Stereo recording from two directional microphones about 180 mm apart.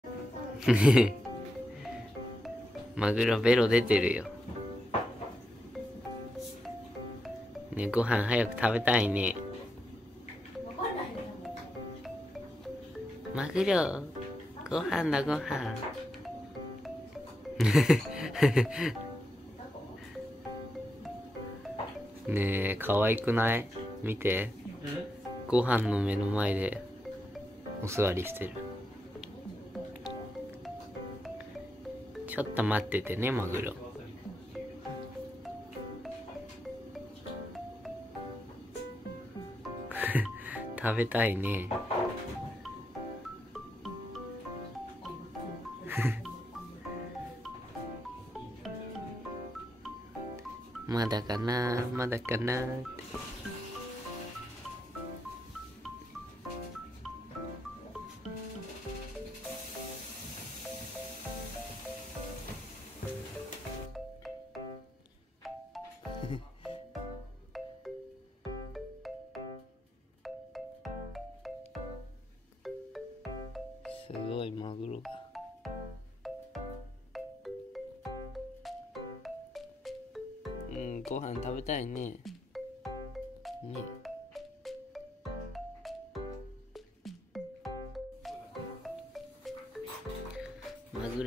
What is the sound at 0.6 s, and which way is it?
Speech, 5° right (ahead or behind).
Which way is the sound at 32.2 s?
10° right (ahead or behind).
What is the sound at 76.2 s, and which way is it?
Music, centre (ahead or behind).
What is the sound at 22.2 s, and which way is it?
Speech, 10° right (ahead or behind).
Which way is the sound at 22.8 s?
10° right (ahead or behind).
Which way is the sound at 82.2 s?
Centre (ahead or behind).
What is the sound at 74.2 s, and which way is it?
Music, 30° left (ahead or behind).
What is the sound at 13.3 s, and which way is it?
Speech, 5° right (ahead or behind).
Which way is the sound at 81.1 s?
40° left (ahead or behind).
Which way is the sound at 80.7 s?
45° left (ahead or behind).